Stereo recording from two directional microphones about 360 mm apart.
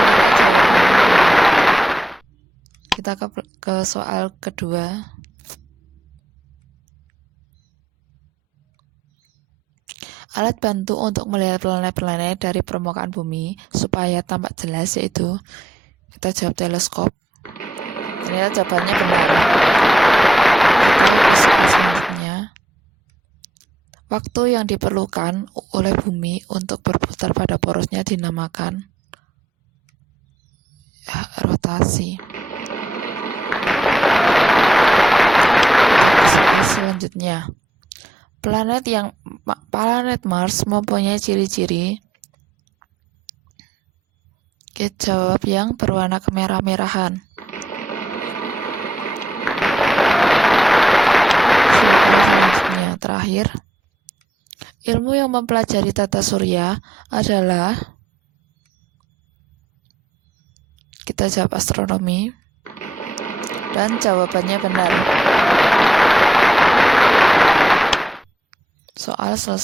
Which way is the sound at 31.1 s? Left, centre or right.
Right.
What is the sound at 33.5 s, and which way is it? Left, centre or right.
Applause, centre.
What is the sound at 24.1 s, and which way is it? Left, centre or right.
Speech, right.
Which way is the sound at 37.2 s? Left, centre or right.
Right.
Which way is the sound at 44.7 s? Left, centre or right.
Right.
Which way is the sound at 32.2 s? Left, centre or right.
Left.